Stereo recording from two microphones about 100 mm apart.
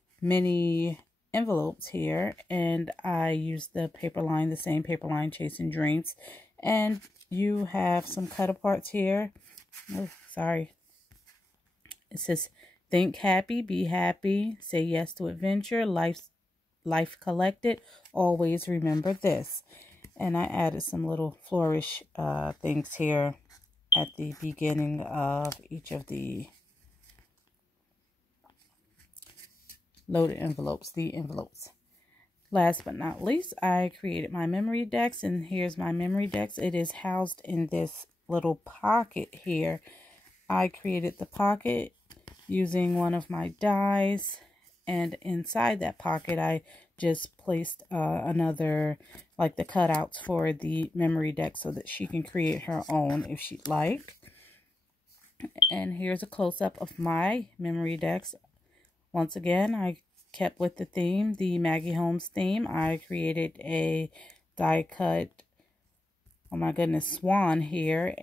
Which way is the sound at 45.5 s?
10° left (ahead or behind).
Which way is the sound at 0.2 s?
20° left (ahead or behind).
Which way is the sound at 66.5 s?
15° left (ahead or behind).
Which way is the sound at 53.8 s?
20° left (ahead or behind).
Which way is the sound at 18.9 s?
40° left (ahead or behind).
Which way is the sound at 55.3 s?
15° left (ahead or behind).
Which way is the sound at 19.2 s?
25° left (ahead or behind).